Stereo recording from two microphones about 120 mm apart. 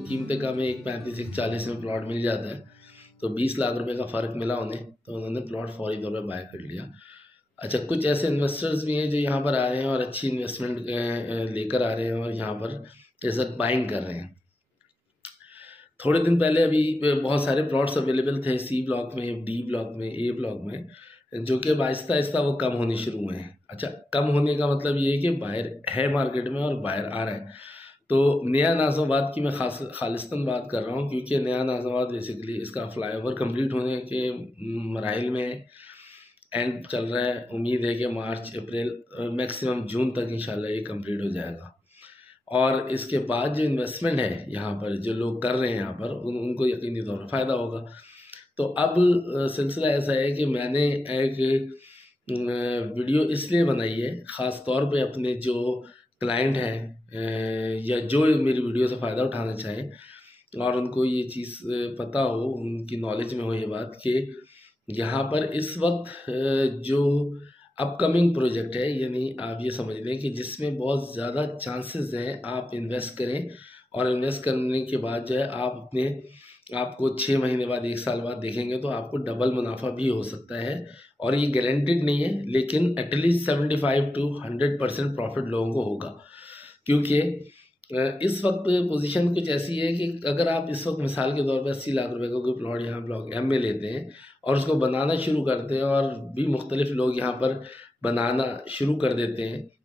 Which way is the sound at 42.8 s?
15° right (ahead or behind).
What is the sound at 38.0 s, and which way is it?
A man's voice, 15° right (ahead or behind).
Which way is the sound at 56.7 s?
10° right (ahead or behind).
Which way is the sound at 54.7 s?
10° right (ahead or behind).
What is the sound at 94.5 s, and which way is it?
Speech, 15° right (ahead or behind).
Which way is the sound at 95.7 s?
15° right (ahead or behind).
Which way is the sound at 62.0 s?
55° left (ahead or behind).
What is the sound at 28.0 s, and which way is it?
A man's voice, 15° right (ahead or behind).